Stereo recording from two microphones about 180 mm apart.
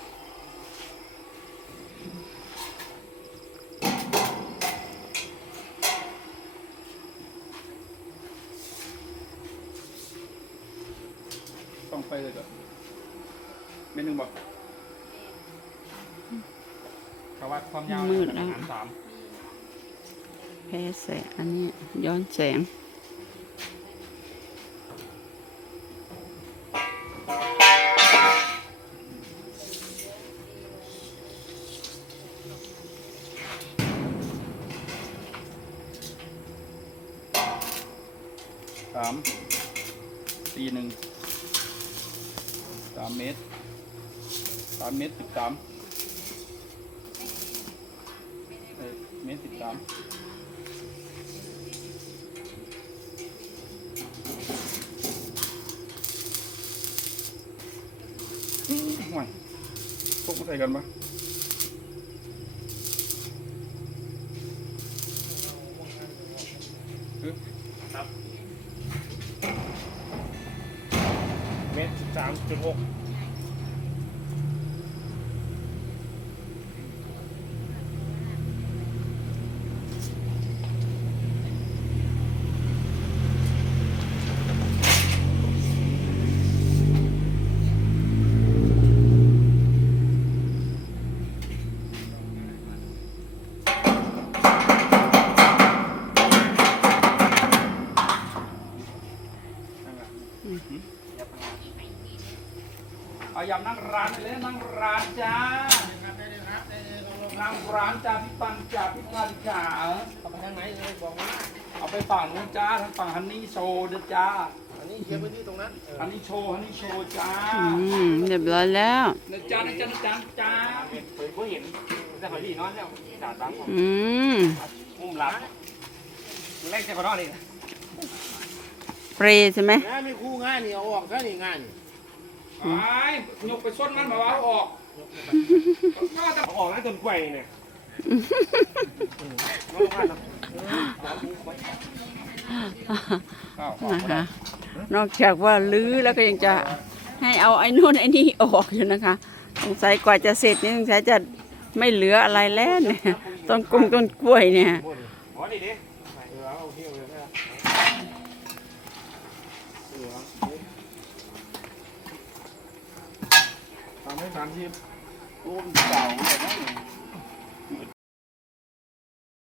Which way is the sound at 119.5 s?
50° left (ahead or behind).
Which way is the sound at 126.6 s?
Centre (ahead or behind).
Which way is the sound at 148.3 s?
25° left (ahead or behind).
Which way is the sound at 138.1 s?
15° left (ahead or behind).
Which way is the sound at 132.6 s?
45° left (ahead or behind).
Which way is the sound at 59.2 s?
15° right (ahead or behind).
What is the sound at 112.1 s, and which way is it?
Speech, 5° left (ahead or behind).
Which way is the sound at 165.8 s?
Centre (ahead or behind).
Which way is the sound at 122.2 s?
10° left (ahead or behind).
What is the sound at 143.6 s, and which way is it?
Speech, 10° right (ahead or behind).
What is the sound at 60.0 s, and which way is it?
Coin, 25° right (ahead or behind).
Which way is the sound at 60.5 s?
10° right (ahead or behind).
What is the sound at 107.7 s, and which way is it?
Speech, 5° left (ahead or behind).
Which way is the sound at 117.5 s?
15° left (ahead or behind).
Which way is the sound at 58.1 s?
25° right (ahead or behind).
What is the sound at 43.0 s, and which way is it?
Speech, 10° right (ahead or behind).